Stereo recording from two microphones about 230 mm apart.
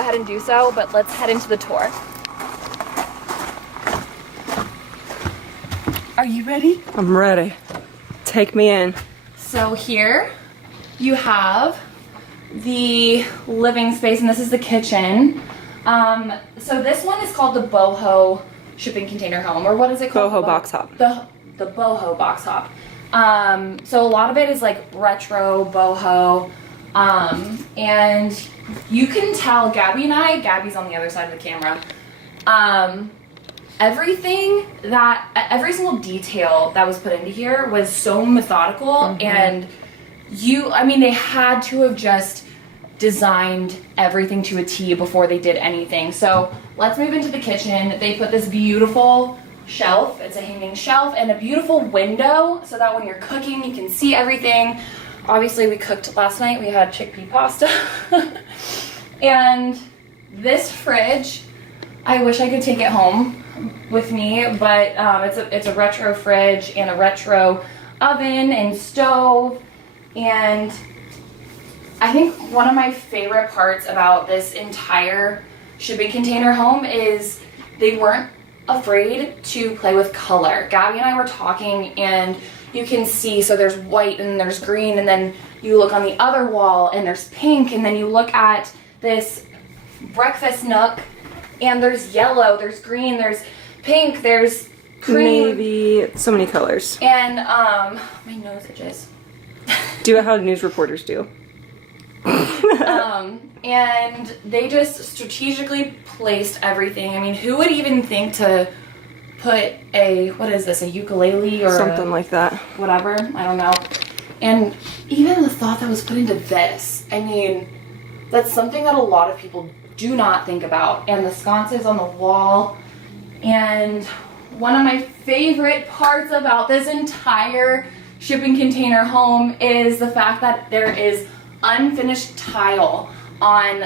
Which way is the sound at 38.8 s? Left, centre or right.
Left.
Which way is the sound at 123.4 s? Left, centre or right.
Centre.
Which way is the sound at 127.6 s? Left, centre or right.
Centre.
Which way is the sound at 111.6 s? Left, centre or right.
Centre.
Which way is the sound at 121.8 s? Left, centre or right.
Left.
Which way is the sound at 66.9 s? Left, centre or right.
Centre.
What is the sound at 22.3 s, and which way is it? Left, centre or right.
A woman's voice, centre.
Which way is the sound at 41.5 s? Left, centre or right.
Centre.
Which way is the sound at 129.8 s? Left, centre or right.
Centre.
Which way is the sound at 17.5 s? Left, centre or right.
Left.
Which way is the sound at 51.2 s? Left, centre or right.
Centre.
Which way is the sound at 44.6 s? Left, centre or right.
Centre.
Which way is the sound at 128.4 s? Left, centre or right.
Centre.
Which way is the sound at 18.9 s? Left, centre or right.
Centre.